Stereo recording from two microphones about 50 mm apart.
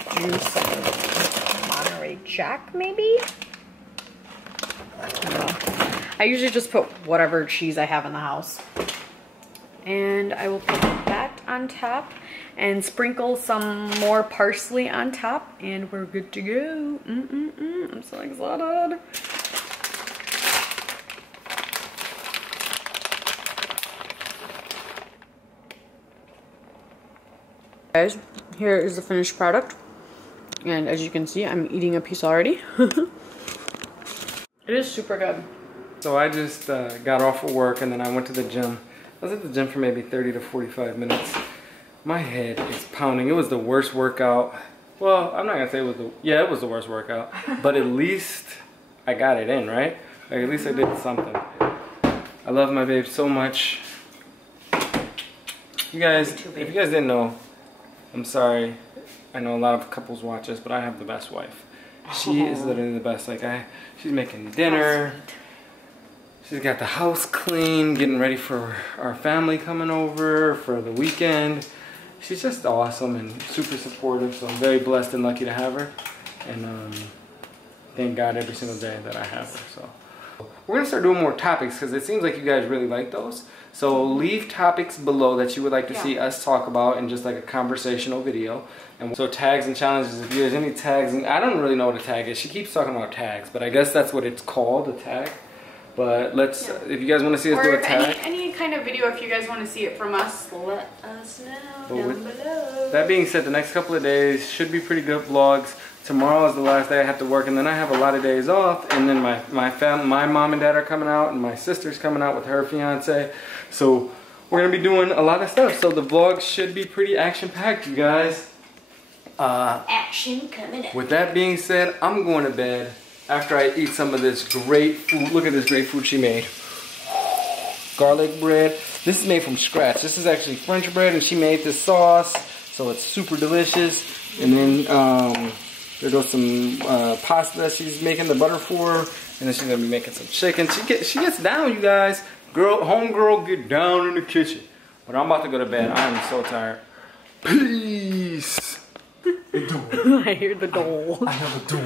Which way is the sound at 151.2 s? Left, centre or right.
Left.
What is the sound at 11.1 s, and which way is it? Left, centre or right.
Speech, centre.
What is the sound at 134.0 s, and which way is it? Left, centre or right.
Speech, right.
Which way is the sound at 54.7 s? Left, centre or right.
Right.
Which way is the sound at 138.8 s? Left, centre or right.
Right.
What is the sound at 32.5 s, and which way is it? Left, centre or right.
Speech, left.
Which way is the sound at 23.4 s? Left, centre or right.
Left.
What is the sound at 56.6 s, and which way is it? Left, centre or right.
Speech, centre.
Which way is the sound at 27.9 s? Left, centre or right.
Centre.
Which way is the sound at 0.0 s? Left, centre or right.
Right.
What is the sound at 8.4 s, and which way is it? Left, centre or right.
Speech, right.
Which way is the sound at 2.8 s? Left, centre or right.
Right.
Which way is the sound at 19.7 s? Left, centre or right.
Centre.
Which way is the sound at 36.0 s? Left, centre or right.
Centre.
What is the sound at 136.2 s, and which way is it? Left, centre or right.
Frying, right.